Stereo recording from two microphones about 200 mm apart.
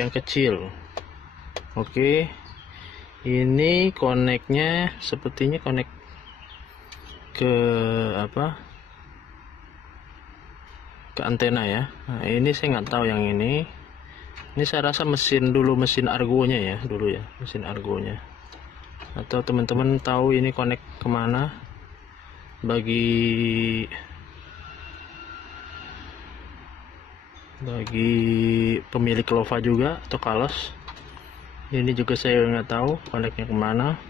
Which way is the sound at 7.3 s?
20° left (ahead or behind).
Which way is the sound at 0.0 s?
Centre (ahead or behind).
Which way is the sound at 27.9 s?
10° left (ahead or behind).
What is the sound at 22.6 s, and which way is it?
Speech, 5° left (ahead or behind).